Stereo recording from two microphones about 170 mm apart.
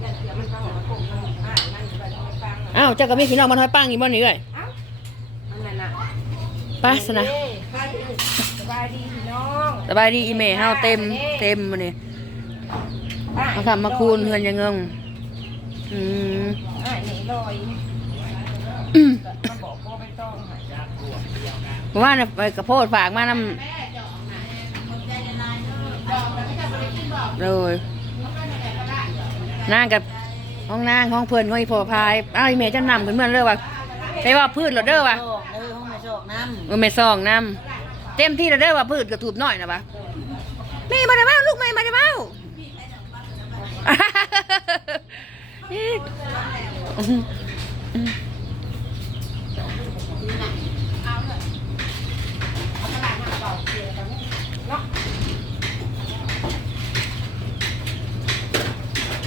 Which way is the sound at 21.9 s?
10° left (ahead or behind).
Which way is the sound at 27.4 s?
10° left (ahead or behind).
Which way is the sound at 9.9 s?
20° left (ahead or behind).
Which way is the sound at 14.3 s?
15° left (ahead or behind).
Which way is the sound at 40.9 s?
20° left (ahead or behind).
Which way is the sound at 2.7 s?
40° left (ahead or behind).